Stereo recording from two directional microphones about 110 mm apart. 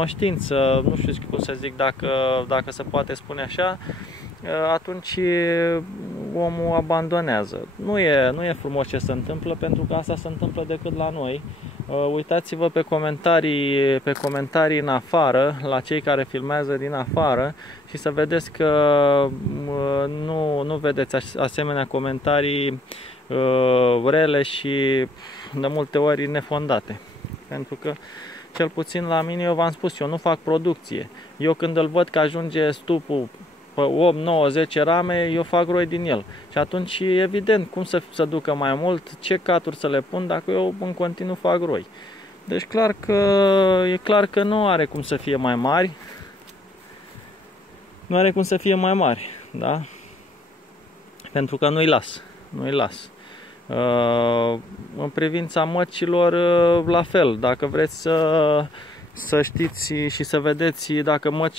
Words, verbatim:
Știință, nu știu cum să zic, dacă, dacă se poate spune așa, atunci omul abandonează. Nu e, nu e frumos ce se întâmplă, pentru că asta se întâmplă decât la noi. Uitați-vă pe comentarii, pe comentarii în afară, la cei care filmează din afară și să vedeți că nu, nu vedeți asemenea comentarii rele și de multe ori nefondate. Pentru că cel puțin la mine, eu v-am spus, eu nu fac producție. Eu când îl văd că ajunge stupul pe opt, nouă, zece rame, eu fac roi din el. Și atunci, evident, cum să se ducă mai mult, ce caturi să le pun dacă eu în continuu fac roi. Deci clar că, e clar că nu are cum să fie mai mari. Nu are cum să fie mai mari, da? Pentru că nu-i las. Nu-i las. Uh, în privința măcilor, uh, la fel. Dacă vreți să, să știți și să vedeți dacă măci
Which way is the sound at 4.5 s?
35° left (ahead or behind).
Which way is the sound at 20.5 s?
55° left (ahead or behind).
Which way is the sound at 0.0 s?
60° left (ahead or behind).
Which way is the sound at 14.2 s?
30° left (ahead or behind).